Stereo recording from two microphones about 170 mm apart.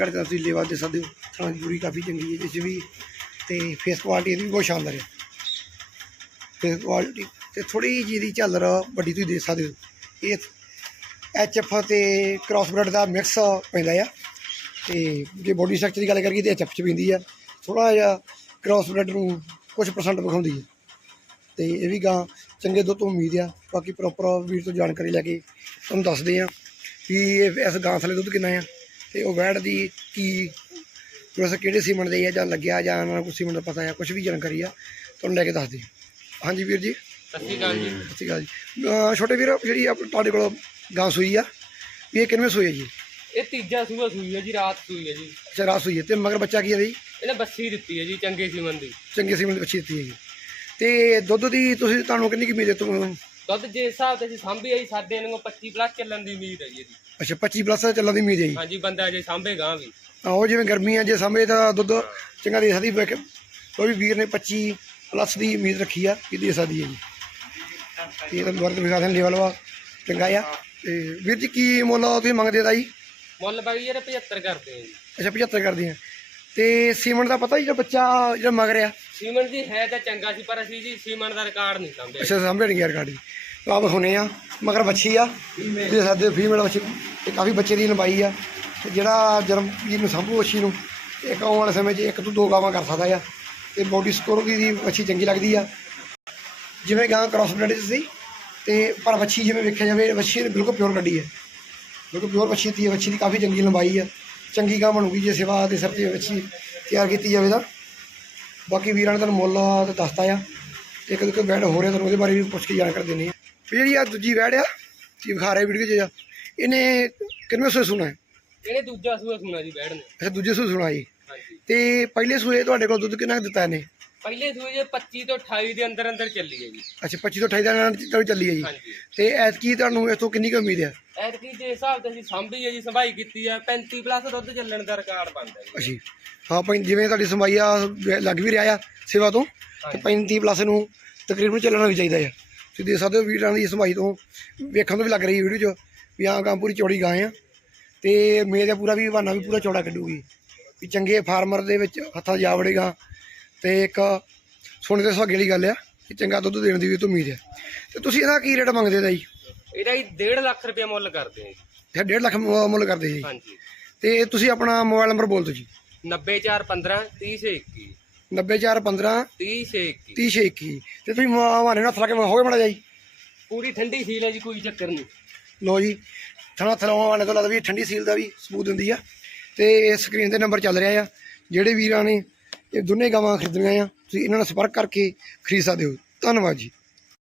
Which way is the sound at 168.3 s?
Centre (ahead or behind).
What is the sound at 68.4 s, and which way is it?
A man's voice, 5° left (ahead or behind).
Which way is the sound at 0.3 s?
5° left (ahead or behind).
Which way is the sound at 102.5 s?
Centre (ahead or behind).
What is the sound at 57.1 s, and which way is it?
A man's voice, 10° left (ahead or behind).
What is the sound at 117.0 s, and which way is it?
A man's voice, 5° left (ahead or behind).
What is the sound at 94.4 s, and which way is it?
Speech, 10° left (ahead or behind).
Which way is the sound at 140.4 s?
5° left (ahead or behind).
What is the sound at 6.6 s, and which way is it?
Speech, 5° left (ahead or behind).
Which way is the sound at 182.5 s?
5° right (ahead or behind).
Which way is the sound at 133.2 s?
15° right (ahead or behind).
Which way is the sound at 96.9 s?
10° left (ahead or behind).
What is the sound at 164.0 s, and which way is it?
Speech, 5° left (ahead or behind).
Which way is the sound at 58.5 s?
5° right (ahead or behind).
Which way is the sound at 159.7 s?
15° left (ahead or behind).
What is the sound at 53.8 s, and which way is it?
Speech, 5° right (ahead or behind).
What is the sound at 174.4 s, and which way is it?
Speech, 15° left (ahead or behind).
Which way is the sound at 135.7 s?
15° left (ahead or behind).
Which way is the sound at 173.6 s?
55° left (ahead or behind).